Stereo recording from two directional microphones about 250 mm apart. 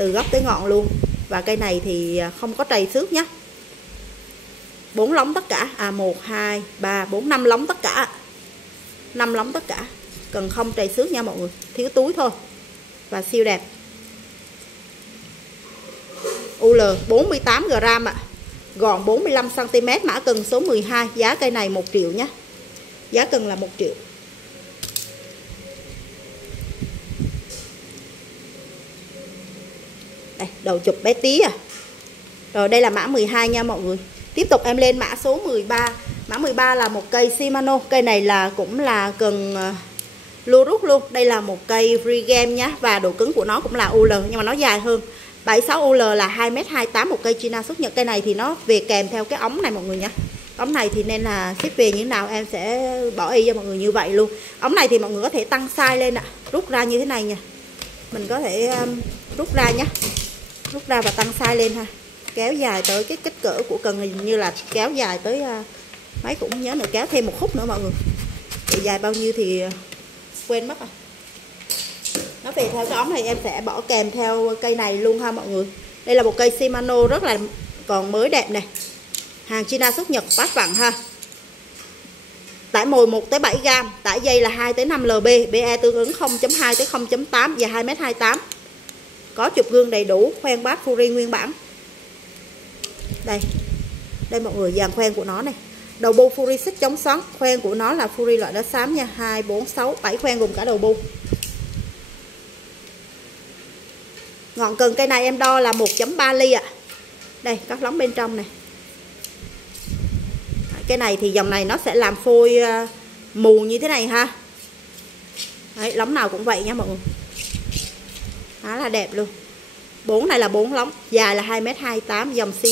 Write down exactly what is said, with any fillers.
từ gốc tới ngọn luôn. Và cây này thì không có trầy xước nhé. bốn lóng tất cả. À một, hai, ba, bốn, năm lóng tất cả. năm lóng tất cả. Cần không trầy xước nha mọi người. Thiếu túi thôi. Và siêu đẹp. u lờ bốn mươi tám gam ạ. À. Gọn bốn mươi lăm xăng ti mét, mã cần số mười hai. Giá cây này một triệu nhé. Giá cần là một triệu. Đây, đầu chụp bé tí à. Rồi đây là mã mười hai nha mọi người. Tiếp tục em lên mã số mười ba. Mã mười ba là một cây Shimano. Cây này là cũng là cần lua rút luôn. Đây là một cây free game nhá. Và độ cứng của nó cũng là u lờ nhưng mà nó dài hơn. bảy mươi sáu u lờ là hai mét hai mươi tám, một cây China xuất Nhật. Cây này thì nó về kèm theo cái ống này mọi người nhé. Ống này thì nên là ship về như thế nào em sẽ bỏ y cho mọi người như vậy luôn. Ống này thì mọi người có thể tăng size lên ạ. À. Rút ra như thế này nha. Mình có thể um, rút ra nhé. Rút ra và tăng size lên ha. Kéo dài tới cái kích cỡ của cần hình như là kéo dài tới uh, mấy cũng không nhớ nữa, kéo thêm một khúc nữa mọi người. Thì dài bao nhiêu thì uh, quên mất rồi. Nó về theo cái ống này em sẽ bỏ kèm theo cây này luôn ha mọi người. Đây là một cây Shimano rất là còn mới đẹp này. Hàng China xuất Nhật phát vặn ha. Tải mồi một tới bảy gam, tải dây là hai tới năm lb, bê e tương ứng không chấm hai tới không chấm tám và hai mét hai mươi tám. Có chụp gương đầy đủ, khoen bát Fury nguyên bản. Đây. Đây mọi người, dàn khoen của nó này. Đầu bu Fury xích chống xoắn, khoen của nó là Fury loại đá xám nha, hai, bốn, sáu, bảy khoen gồm cả đầu bu. Ngọn cần cây này em đo là một chấm ba ly ạ. À. Đây, các lóng bên trong này. Cái này thì dòng này nó sẽ làm phôi uh, mù như thế này ha. Đấy, lóng nào cũng vậy nha mọi người. Khá là đẹp luôn. Bốn này là bốn lóng, dài là hai mét hai mươi tám, dòng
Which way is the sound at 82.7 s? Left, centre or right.
Centre.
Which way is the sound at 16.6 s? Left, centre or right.
Centre.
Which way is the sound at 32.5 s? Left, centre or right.
Centre.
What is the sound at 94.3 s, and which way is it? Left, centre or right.
A woman's voice, centre.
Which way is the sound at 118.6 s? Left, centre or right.
Centre.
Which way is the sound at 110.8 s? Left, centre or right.
Centre.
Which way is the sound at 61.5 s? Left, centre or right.
Centre.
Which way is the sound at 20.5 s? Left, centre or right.
Centre.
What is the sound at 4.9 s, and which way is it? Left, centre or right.
A woman's voice, centre.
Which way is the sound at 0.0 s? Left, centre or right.
Centre.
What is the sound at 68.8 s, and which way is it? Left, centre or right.
Speech, centre.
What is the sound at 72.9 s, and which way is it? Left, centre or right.
A woman's voice, centre.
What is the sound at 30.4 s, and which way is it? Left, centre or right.
A woman's voice, centre.